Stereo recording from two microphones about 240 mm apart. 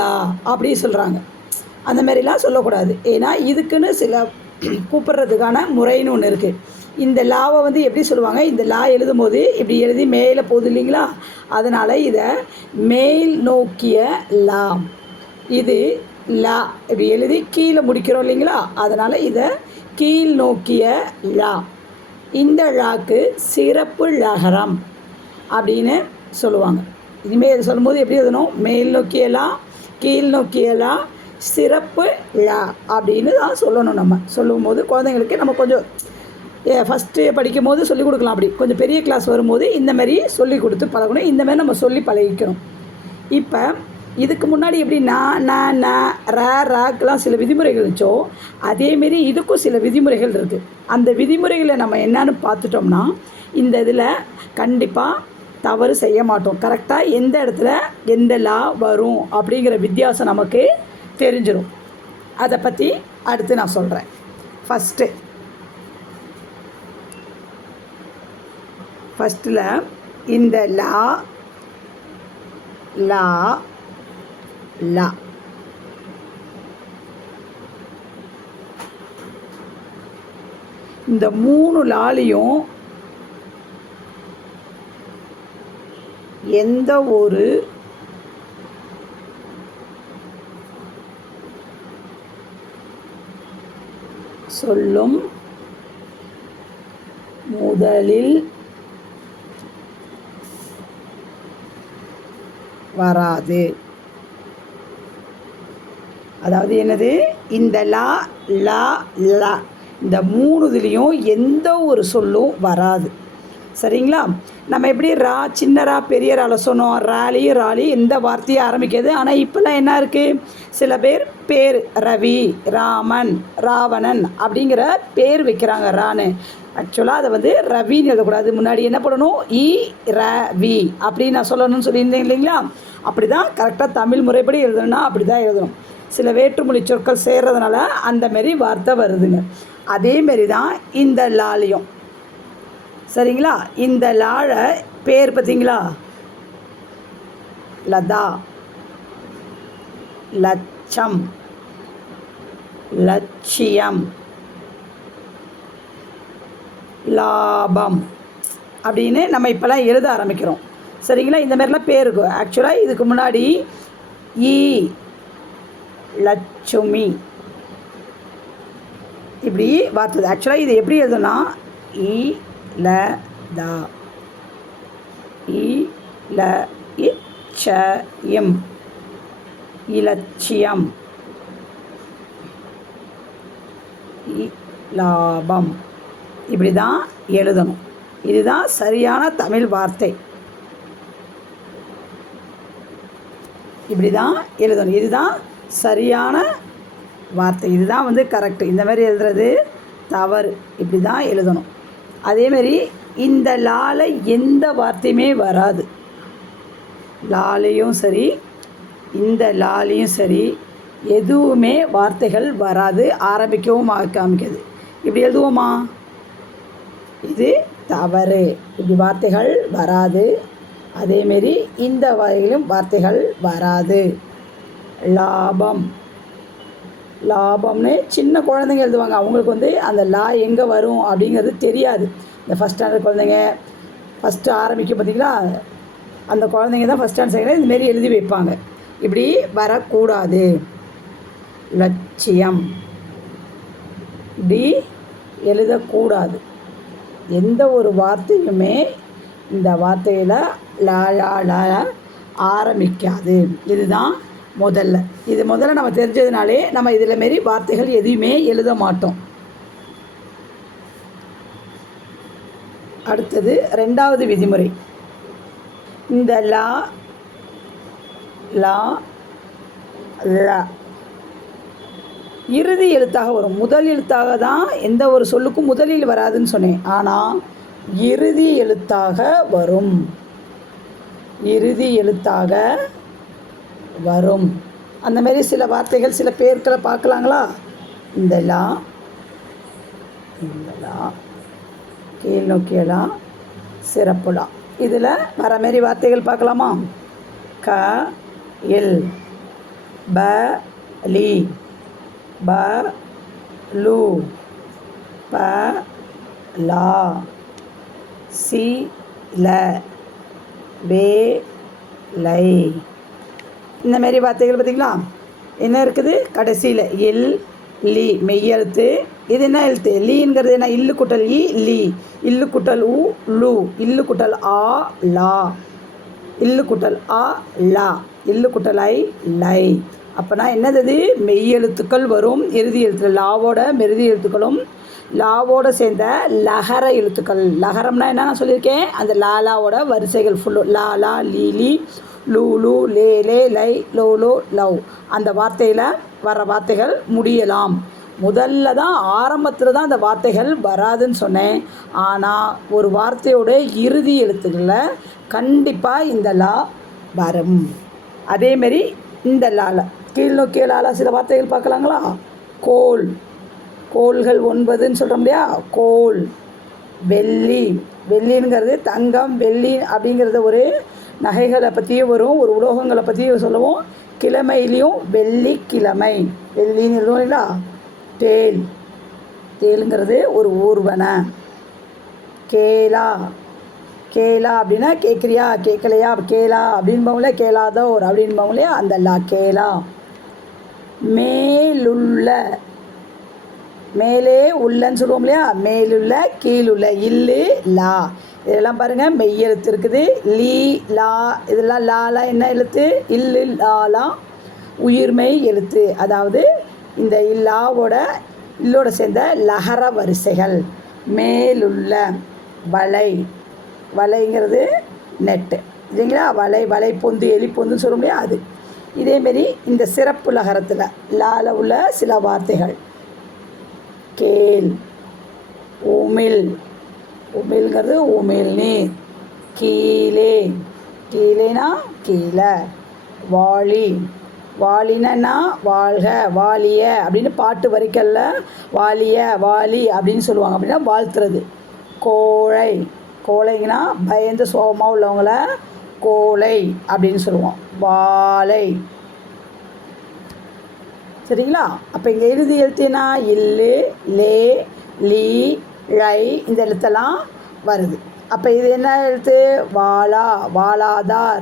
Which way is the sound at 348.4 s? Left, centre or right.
Centre.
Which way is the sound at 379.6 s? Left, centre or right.
Centre.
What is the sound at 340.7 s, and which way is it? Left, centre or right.
Music, centre.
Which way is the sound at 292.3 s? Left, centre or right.
Centre.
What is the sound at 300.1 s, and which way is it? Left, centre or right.
A woman's voice, centre.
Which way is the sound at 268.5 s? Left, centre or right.
Centre.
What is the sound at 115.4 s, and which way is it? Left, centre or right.
Speech, centre.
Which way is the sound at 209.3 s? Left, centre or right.
Centre.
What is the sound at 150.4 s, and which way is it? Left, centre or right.
Speech, centre.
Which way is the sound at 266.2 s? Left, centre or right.
Centre.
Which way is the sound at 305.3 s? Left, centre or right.
Centre.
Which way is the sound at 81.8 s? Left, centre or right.
Centre.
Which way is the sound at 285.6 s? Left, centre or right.
Centre.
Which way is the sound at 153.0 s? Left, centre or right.
Centre.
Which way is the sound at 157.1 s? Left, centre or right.
Centre.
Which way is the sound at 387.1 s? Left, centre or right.
Centre.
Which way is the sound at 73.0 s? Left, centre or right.
Centre.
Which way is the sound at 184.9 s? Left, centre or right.
Centre.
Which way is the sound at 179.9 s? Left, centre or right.
Centre.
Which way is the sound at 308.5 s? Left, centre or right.
Centre.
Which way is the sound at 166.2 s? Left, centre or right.
Centre.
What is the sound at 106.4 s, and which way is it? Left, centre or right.
A woman's voice, centre.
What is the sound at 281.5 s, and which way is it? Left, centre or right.
Speech, centre.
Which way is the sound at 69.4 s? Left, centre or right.
Centre.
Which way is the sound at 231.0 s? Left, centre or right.
Centre.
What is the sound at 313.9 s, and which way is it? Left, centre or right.
A woman's voice, centre.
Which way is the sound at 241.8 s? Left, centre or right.
Centre.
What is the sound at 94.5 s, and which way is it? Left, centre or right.
A woman's voice, centre.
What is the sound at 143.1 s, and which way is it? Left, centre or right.
A woman's voice, centre.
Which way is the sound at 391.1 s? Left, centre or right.
Centre.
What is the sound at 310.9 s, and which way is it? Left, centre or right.
A woman's voice, centre.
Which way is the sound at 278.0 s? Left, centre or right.
Centre.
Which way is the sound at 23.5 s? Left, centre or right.
Centre.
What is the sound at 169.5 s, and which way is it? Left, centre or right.
Speech, centre.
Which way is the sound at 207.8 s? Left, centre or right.
Centre.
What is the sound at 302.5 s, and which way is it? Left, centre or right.
A woman's voice, centre.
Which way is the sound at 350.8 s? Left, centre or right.
Centre.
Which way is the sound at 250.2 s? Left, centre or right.
Centre.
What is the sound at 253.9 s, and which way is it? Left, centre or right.
A woman's voice, centre.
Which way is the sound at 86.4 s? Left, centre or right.
Centre.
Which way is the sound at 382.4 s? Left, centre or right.
Centre.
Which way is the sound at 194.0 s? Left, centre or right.
Centre.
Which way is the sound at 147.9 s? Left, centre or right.
Centre.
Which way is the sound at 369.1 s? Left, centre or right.
Centre.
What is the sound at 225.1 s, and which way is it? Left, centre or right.
A woman's voice, centre.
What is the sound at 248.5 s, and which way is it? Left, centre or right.
A woman's voice, centre.